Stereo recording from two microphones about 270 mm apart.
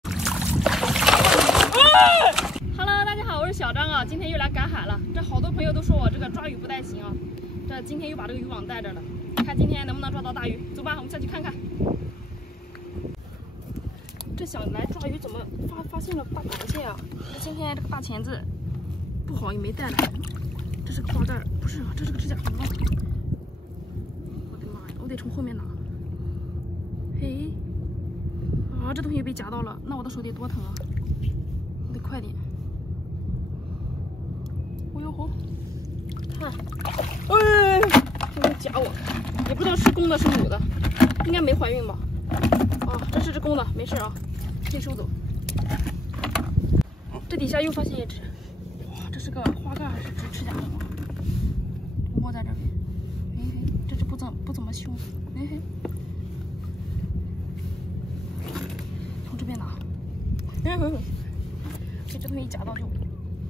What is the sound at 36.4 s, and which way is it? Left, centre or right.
Speech, centre.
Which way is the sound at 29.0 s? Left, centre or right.
Centre.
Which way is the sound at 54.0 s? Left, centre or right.
Centre.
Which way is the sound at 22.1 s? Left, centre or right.
Right.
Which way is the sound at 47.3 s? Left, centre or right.
Centre.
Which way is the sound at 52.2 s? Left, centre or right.
Centre.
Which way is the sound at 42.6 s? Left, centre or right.
Left.